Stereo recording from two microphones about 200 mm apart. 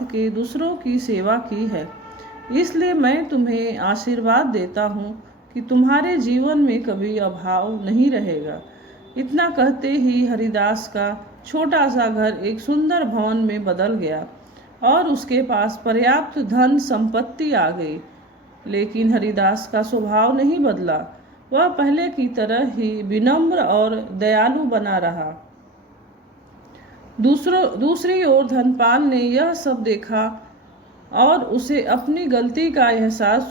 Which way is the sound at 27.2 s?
50° right (ahead or behind).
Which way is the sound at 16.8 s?
50° right (ahead or behind).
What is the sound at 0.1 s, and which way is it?
A woman's voice, 55° right (ahead or behind).